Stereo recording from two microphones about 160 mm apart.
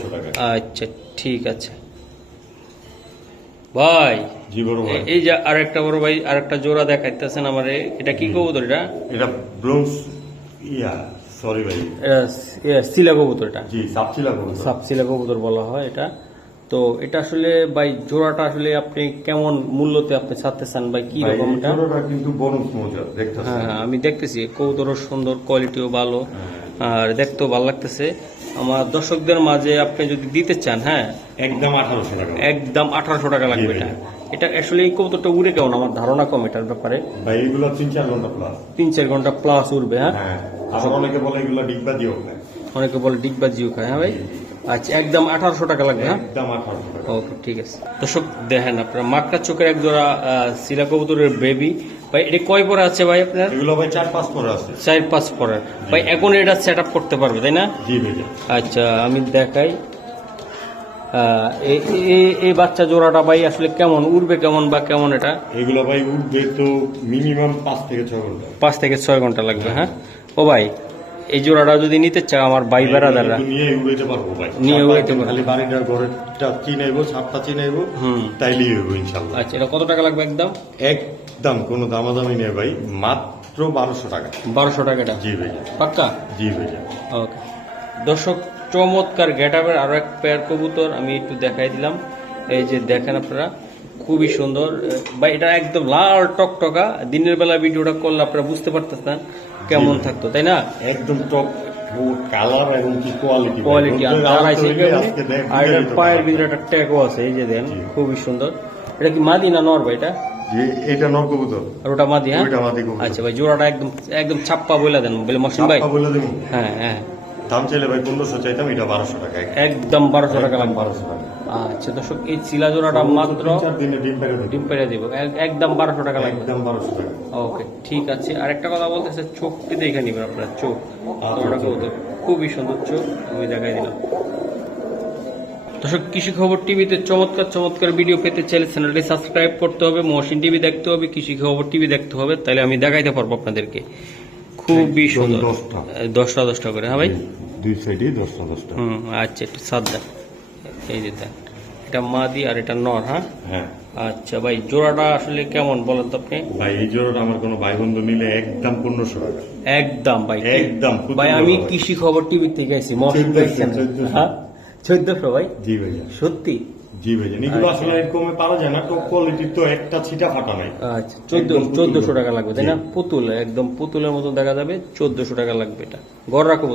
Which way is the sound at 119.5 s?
15° right (ahead or behind).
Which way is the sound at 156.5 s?
90° left.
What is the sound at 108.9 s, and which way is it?
A man's voice, 15° right (ahead or behind).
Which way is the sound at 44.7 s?
20° right (ahead or behind).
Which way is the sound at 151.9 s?
Centre (ahead or behind).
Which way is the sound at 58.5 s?
10° right (ahead or behind).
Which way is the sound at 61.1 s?
15° right (ahead or behind).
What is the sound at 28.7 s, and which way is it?
A man's voice, 15° right (ahead or behind).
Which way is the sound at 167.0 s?
55° left (ahead or behind).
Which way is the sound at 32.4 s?
5° right (ahead or behind).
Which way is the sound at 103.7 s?
10° right (ahead or behind).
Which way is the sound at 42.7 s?
20° right (ahead or behind).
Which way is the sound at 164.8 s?
15° right (ahead or behind).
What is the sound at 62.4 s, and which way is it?
A man's voice, 5° right (ahead or behind).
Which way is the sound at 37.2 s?
50° left (ahead or behind).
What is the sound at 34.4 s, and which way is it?
A man's voice, 25° right (ahead or behind).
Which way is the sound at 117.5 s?
20° left (ahead or behind).